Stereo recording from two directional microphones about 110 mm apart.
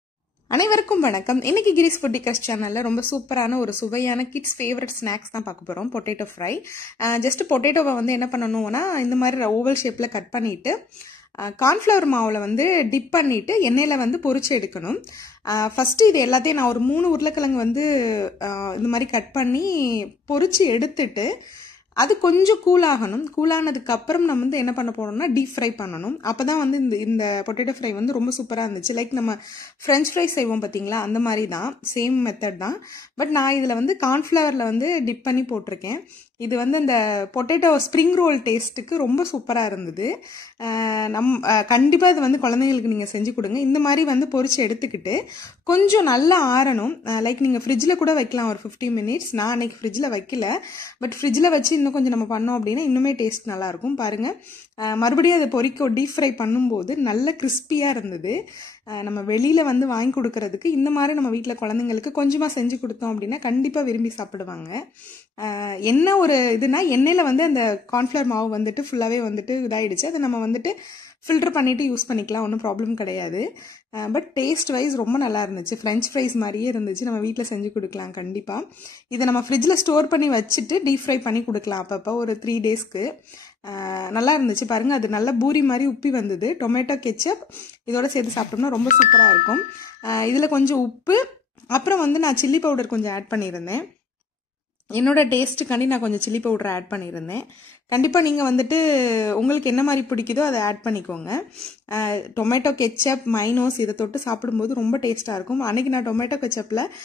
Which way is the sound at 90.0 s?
30° left (ahead or behind).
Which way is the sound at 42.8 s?
35° left (ahead or behind).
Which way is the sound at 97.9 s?
30° left (ahead or behind).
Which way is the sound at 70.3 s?
25° left (ahead or behind).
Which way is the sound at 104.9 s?
30° left (ahead or behind).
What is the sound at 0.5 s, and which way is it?
Speech, 30° left (ahead or behind).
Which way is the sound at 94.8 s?
20° left (ahead or behind).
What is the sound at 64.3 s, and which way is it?
Speech, 30° left (ahead or behind).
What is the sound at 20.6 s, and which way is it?
Speech, 45° left (ahead or behind).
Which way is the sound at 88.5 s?
25° left (ahead or behind).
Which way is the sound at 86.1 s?
35° left (ahead or behind).